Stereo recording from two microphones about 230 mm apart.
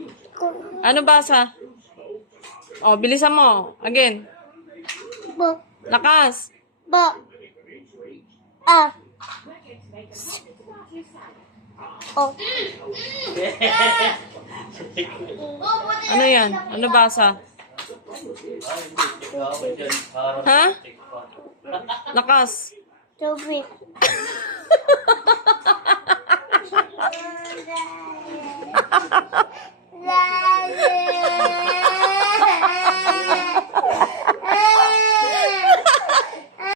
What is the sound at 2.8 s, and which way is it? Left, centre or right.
Speech, left.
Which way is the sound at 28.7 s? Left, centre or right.
Right.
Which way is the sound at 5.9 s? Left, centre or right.
Left.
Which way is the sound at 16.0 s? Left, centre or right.
Left.